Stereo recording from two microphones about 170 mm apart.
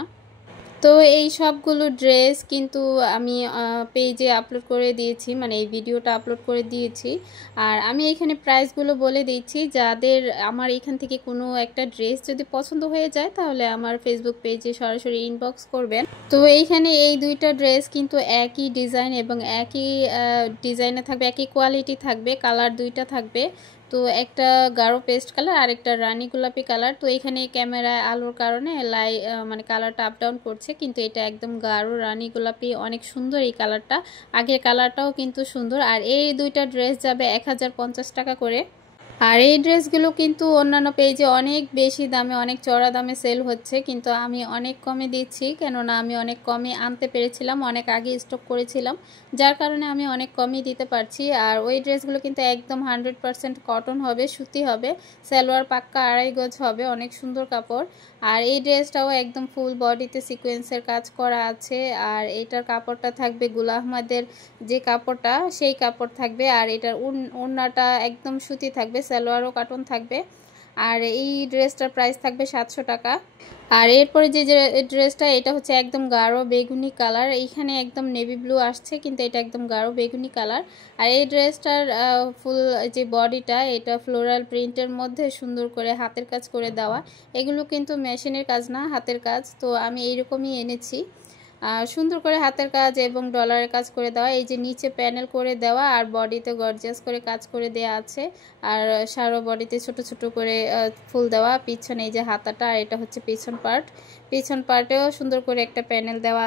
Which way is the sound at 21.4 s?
30° left (ahead or behind).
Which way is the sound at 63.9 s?
25° left (ahead or behind).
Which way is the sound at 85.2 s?
25° left (ahead or behind).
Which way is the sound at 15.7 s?
20° left (ahead or behind).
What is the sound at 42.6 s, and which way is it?
A woman's voice, 25° left (ahead or behind).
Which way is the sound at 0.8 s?
30° left (ahead or behind).